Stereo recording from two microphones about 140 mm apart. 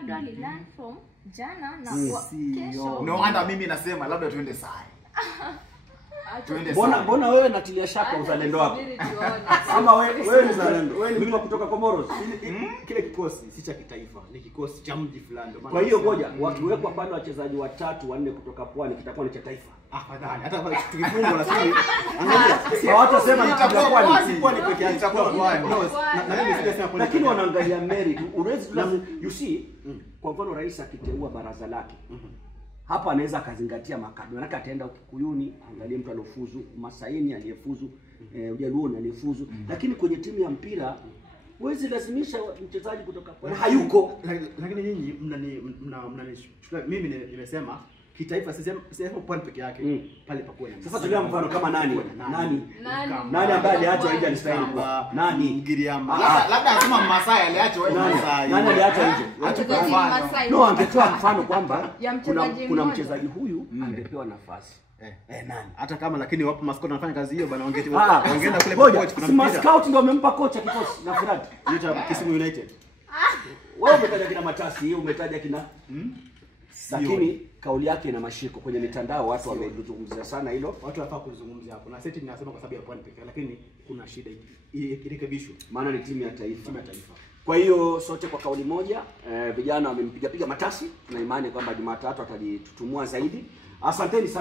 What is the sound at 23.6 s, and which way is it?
Speech, 5° left (ahead or behind).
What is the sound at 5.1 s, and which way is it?
Laughter, 20° right (ahead or behind).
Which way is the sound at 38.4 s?
15° right (ahead or behind).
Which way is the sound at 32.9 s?
15° right (ahead or behind).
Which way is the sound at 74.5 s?
20° right (ahead or behind).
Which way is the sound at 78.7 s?
15° right (ahead or behind).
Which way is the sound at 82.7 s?
15° right (ahead or behind).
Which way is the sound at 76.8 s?
15° right (ahead or behind).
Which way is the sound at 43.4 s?
20° right (ahead or behind).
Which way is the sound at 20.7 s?
10° left (ahead or behind).